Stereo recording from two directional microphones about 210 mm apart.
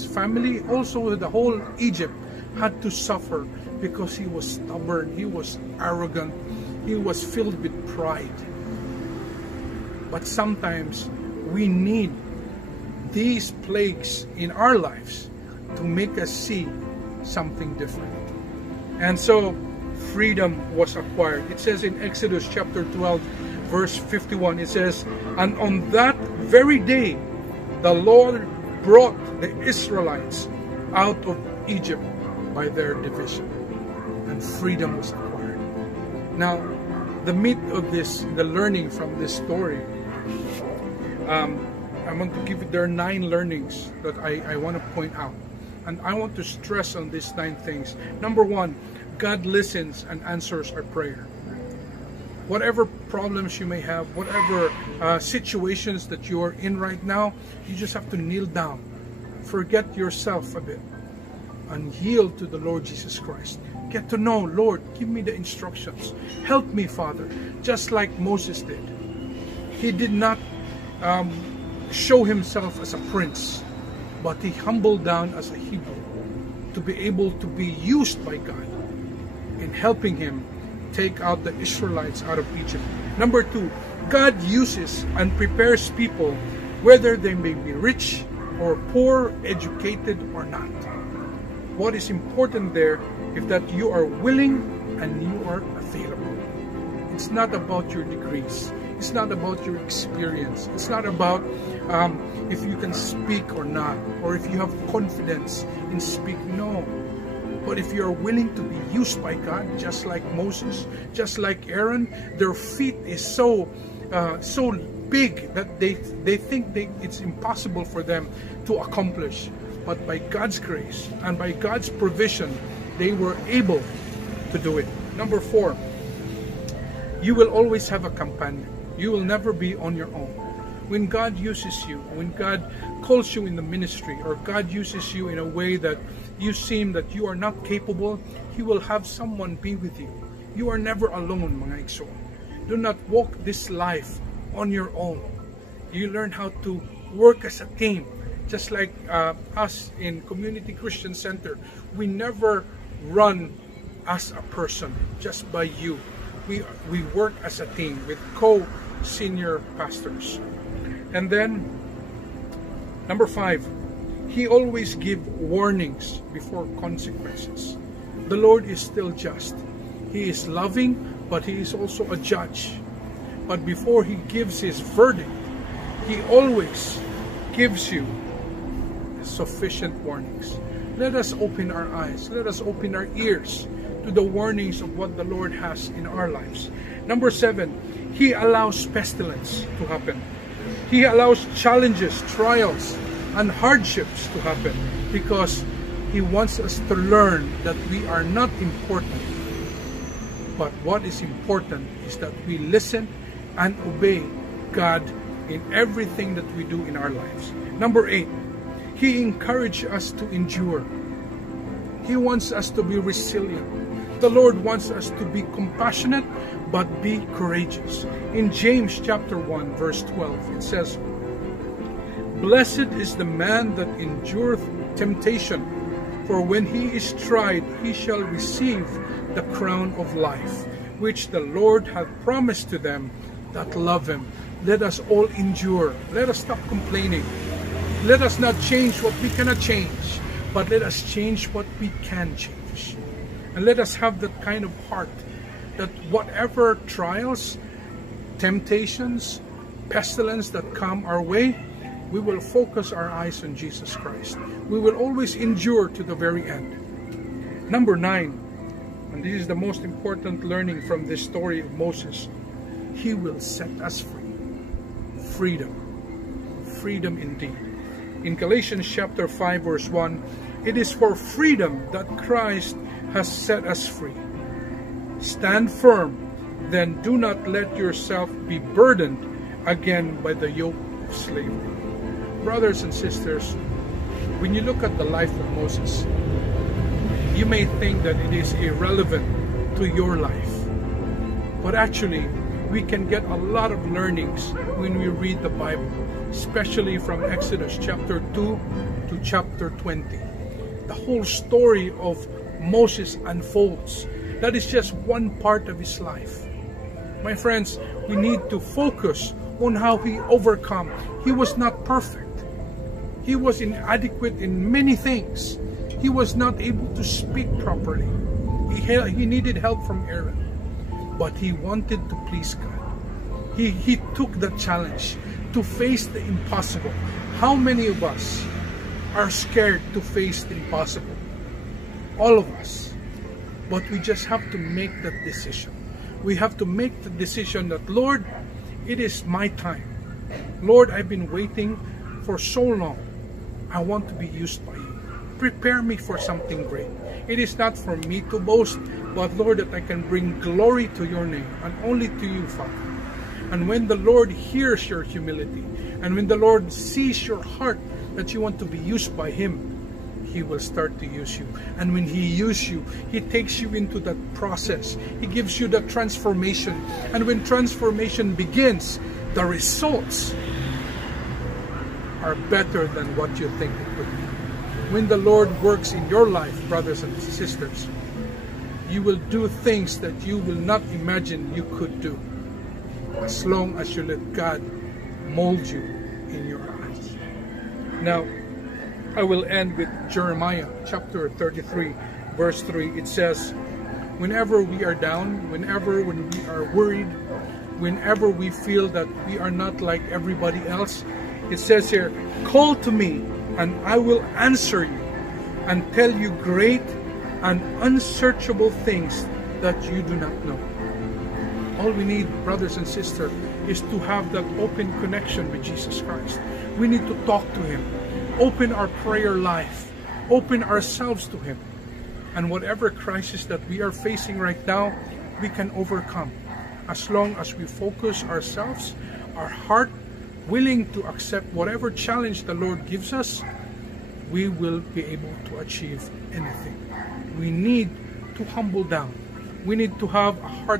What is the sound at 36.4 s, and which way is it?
Speech, 15° right (ahead or behind).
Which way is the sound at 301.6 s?
10° right (ahead or behind).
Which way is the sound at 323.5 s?
10° right (ahead or behind).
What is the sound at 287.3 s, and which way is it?
Speech, 10° right (ahead or behind).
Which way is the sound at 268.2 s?
10° right (ahead or behind).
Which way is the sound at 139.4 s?
10° right (ahead or behind).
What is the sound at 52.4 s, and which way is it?
Speech, 15° right (ahead or behind).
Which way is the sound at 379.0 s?
15° right (ahead or behind).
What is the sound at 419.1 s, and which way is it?
Speech, 10° right (ahead or behind).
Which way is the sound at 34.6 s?
15° right (ahead or behind).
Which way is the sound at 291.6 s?
10° right (ahead or behind).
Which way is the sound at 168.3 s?
10° right (ahead or behind).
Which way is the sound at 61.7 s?
15° right (ahead or behind).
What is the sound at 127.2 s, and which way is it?
Speech, 10° right (ahead or behind).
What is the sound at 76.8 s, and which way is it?
Speech, 15° right (ahead or behind).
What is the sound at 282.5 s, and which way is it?
Speech, 15° right (ahead or behind).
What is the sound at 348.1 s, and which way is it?
Speech, 10° right (ahead or behind).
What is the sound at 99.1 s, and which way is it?
Speech, 15° right (ahead or behind).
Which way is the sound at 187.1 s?
10° right (ahead or behind).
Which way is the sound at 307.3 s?
10° right (ahead or behind).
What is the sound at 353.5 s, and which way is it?
Speech, 10° right (ahead or behind).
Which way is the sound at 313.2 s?
10° right (ahead or behind).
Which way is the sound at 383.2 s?
15° right (ahead or behind).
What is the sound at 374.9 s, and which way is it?
Speech, 15° right (ahead or behind).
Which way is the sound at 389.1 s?
10° right (ahead or behind).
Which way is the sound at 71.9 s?
15° right (ahead or behind).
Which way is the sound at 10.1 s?
15° right (ahead or behind).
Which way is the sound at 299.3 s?
15° right (ahead or behind).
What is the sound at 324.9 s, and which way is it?
Speech, 15° right (ahead or behind).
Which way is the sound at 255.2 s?
15° right (ahead or behind).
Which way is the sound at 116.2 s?
15° right (ahead or behind).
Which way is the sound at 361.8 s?
10° right (ahead or behind).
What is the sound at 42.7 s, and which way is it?
Speech, 10° right (ahead or behind).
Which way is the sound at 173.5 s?
10° right (ahead or behind).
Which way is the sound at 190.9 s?
10° right (ahead or behind).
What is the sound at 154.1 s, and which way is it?
A man's voice, 10° right (ahead or behind).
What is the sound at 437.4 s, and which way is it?
Speech, 10° right (ahead or behind).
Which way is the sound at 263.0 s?
15° right (ahead or behind).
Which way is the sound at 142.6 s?
10° right (ahead or behind).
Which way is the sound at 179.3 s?
10° right (ahead or behind).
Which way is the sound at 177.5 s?
10° right (ahead or behind).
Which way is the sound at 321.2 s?
10° right (ahead or behind).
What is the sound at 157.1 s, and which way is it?
A man's voice, 10° right (ahead or behind).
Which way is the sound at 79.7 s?
15° right (ahead or behind).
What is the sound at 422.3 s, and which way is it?
Speech, 10° right (ahead or behind).